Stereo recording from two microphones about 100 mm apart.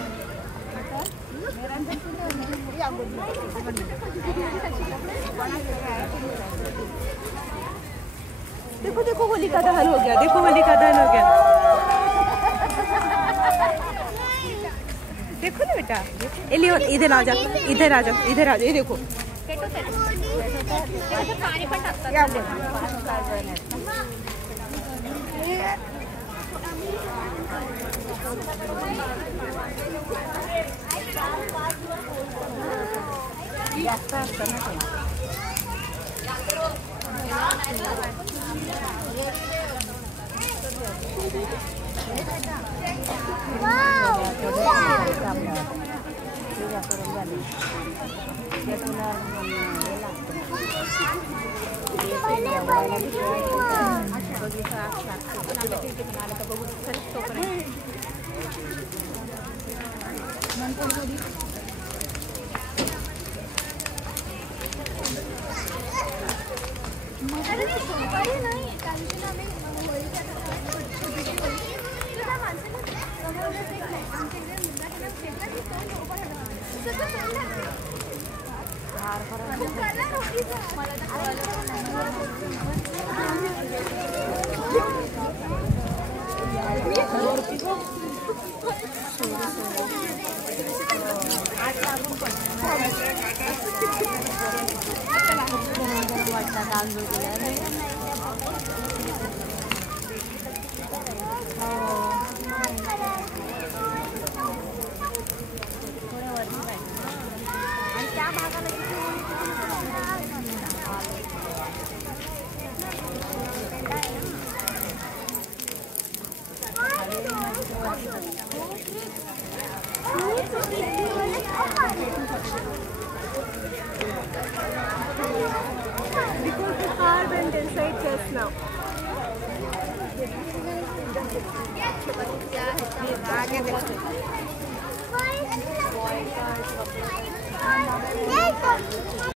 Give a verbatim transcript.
देखो देखो होली का दहन हो गया, देखो होली का दहन हो गया। देखो ना बेटा, इधर आ जा, इधर आ जा, इधर आ जा। ये देखो पानी पण टाकतात। जास्त असतं ना ते।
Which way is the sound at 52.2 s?
5° right (ahead or behind).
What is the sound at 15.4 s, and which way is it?
Speech, 10° right (ahead or behind).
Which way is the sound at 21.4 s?
5° left (ahead or behind).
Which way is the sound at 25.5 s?
40° right (ahead or behind).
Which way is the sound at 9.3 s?
Centre (ahead or behind).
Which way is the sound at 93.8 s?
Centre (ahead or behind).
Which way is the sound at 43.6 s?
10° left (ahead or behind).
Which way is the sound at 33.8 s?
25° left (ahead or behind).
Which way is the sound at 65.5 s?
Centre (ahead or behind).